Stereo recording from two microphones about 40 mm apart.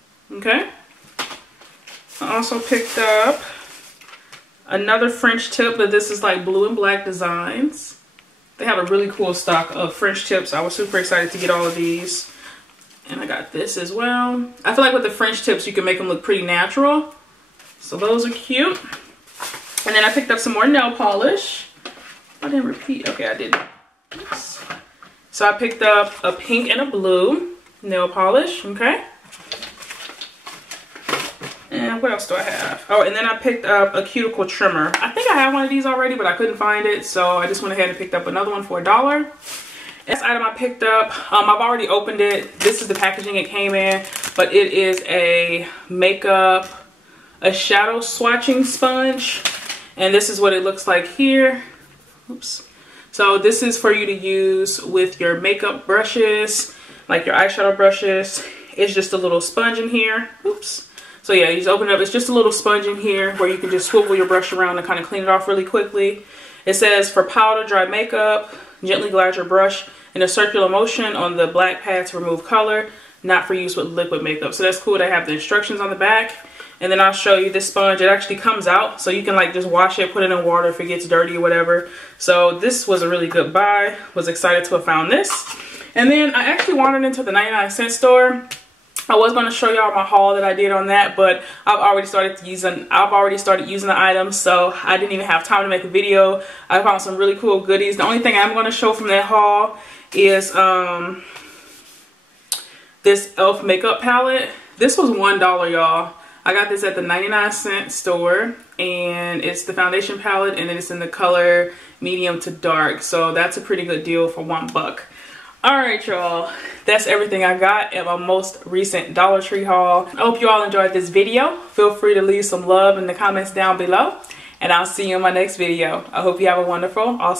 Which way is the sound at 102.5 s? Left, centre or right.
Centre.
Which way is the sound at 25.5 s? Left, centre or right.
Centre.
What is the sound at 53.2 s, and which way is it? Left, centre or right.
Speech, centre.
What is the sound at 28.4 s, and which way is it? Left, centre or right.
Speech, centre.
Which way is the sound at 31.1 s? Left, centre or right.
Right.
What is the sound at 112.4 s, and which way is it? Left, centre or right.
A woman's voice, centre.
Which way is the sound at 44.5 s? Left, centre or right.
Centre.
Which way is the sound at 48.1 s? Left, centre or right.
Centre.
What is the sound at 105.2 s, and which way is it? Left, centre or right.
Speech, centre.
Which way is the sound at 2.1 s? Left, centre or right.
Centre.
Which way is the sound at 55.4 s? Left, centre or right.
Centre.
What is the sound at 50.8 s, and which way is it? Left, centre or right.
Speech, centre.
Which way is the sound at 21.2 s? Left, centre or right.
Right.